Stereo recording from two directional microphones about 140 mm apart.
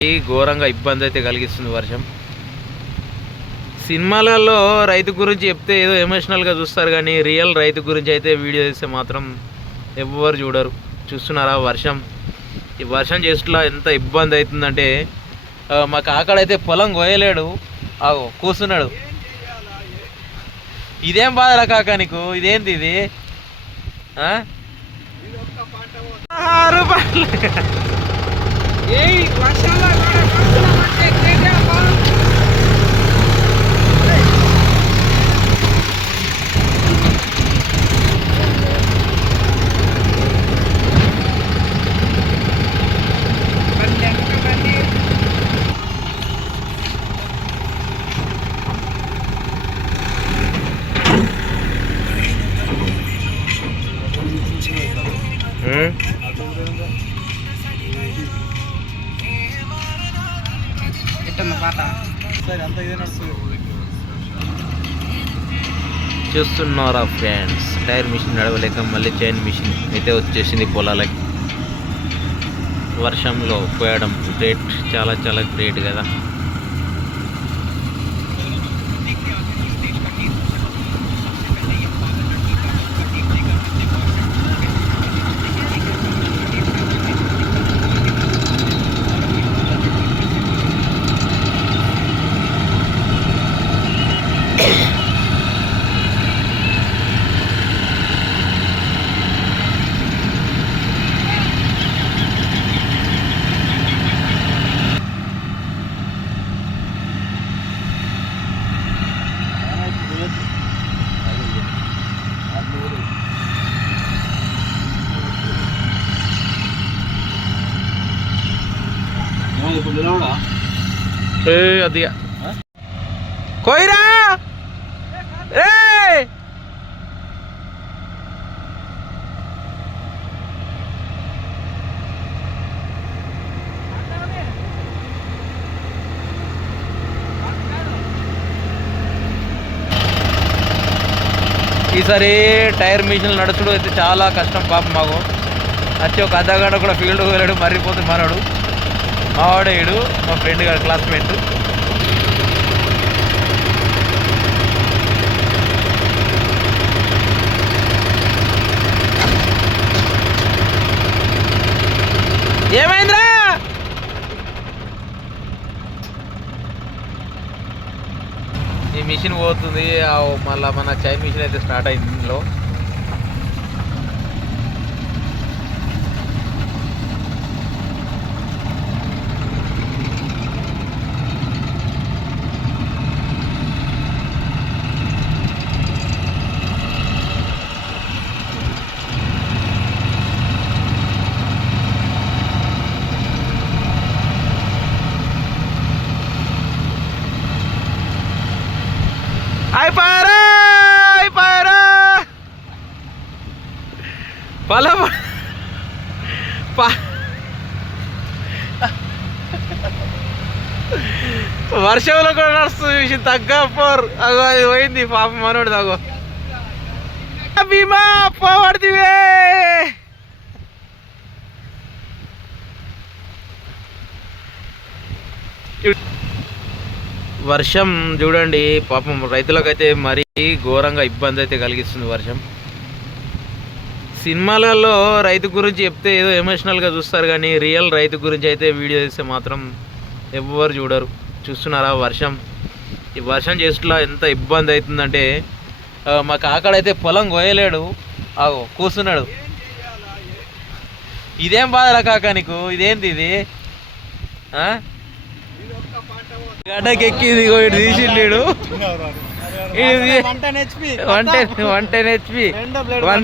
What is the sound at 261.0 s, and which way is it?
Speech, 10° right (ahead or behind).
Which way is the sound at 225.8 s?
10° right (ahead or behind).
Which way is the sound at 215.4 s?
10° right (ahead or behind).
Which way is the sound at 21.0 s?
Centre (ahead or behind).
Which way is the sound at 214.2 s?
30° right (ahead or behind).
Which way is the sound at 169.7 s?
35° left (ahead or behind).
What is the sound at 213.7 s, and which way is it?
Speech, 20° right (ahead or behind).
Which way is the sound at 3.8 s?
10° right (ahead or behind).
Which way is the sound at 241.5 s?
5° right (ahead or behind).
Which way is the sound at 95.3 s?
35° right (ahead or behind).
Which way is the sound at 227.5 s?
Centre (ahead or behind).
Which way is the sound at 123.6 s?
25° right (ahead or behind).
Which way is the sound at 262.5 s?
25° right (ahead or behind).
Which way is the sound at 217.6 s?
15° right (ahead or behind).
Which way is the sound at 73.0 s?
15° right (ahead or behind).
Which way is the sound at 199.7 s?
20° right (ahead or behind).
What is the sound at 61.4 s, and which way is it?
Vehicle, 50° right (ahead or behind).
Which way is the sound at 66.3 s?
15° right (ahead or behind).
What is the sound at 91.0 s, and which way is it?
Vehicle, 20° right (ahead or behind).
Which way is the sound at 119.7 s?
25° right (ahead or behind).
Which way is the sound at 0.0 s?
5° right (ahead or behind).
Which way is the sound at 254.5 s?
5° right (ahead or behind).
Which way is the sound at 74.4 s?
15° right (ahead or behind).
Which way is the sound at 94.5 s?
20° right (ahead or behind).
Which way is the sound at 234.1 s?
10° right (ahead or behind).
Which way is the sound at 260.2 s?
40° right (ahead or behind).